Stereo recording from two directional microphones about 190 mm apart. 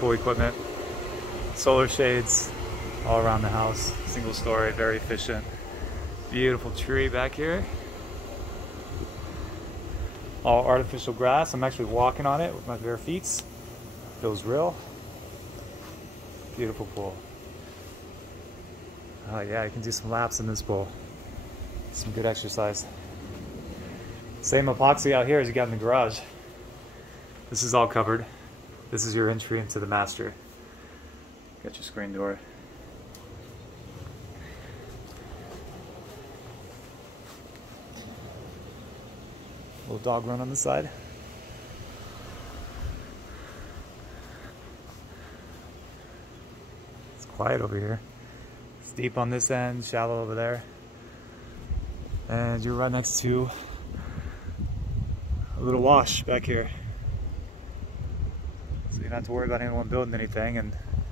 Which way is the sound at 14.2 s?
15° right (ahead or behind).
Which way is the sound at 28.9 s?
15° right (ahead or behind).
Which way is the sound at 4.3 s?
Centre (ahead or behind).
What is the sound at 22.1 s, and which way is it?
Speech, 20° right (ahead or behind).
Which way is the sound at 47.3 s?
15° right (ahead or behind).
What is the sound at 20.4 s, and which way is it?
Speech, 20° right (ahead or behind).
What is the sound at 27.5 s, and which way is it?
Speech, centre (ahead or behind).